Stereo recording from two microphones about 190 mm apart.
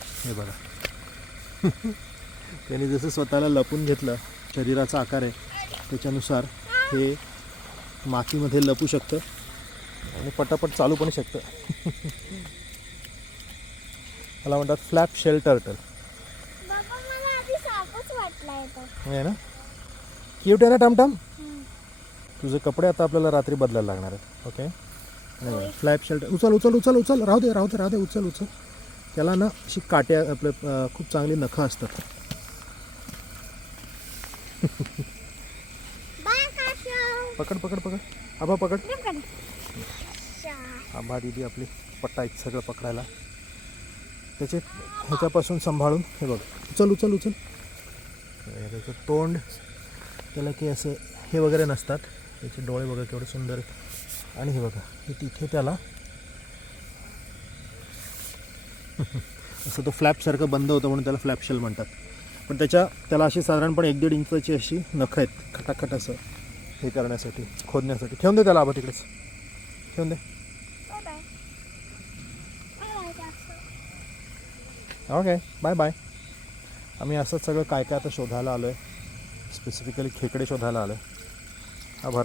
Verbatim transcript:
हे बघा त्याने जसं स्वतःला लपून घेतलं, शरीराचा आकार आहे त्याच्यानुसार हे मातीमध्ये लपू शकतं आणि पटापट चालू पण शकतं. मला म्हणतात फ्लॅप शेल टर्टल. आहे ना, क्यूट आहे ना टमटम. तुझे कपडे आता आपल्याला रात्री बदलायला लागणार आहेत. ओके, नाही फ्लॅप शेल उचल उचल उचल उचल राहू दे राहू दे राहू दे उचल उचल. त्याला ना अशी काट्या आपले खूप चांगली नखं असतात. पकड पकड पकड आबा पकड. आबा दीदी आपली पट्टा आहेत सगळं पकडायला. त्याचे ह्याच्यापासून सांभाळून हे बघ उचल उचल उचल. त्याचं तोंड त्याला की असे हे वगैरे नसतात. त्याचे डोळे बघा केवढे सुंदर आहेत. आणि हे बघा हे तिथे त्याला असं तो फ्लॅपसारखं बंद होतं म्हणून त्याला फ्लॅप शेल म्हणतात. पण त्याच्या त्याला अशी साधारणपणे एक दीड इंचाची अशी नखं आहेत खटाखट असं हे करण्यासाठी, खोदण्यासाठी. ठेवून दे त्याला आबा तिकडेच ठेवून दे. Okay bye bye. आम्ही असंच सगळं काय काय आता शोधायला आलो आहे. स्पेसिफिकली खेकडे शोधायला आलो आहे.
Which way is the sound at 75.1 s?
10° left (ahead or behind).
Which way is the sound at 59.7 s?
15° left (ahead or behind).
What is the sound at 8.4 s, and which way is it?
Speech, 20° left (ahead or behind).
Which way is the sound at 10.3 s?
15° left (ahead or behind).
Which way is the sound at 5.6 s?
40° left (ahead or behind).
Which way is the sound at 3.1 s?
20° left (ahead or behind).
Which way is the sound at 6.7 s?
15° left (ahead or behind).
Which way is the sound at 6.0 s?
25° left (ahead or behind).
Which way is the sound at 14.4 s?
10° left (ahead or behind).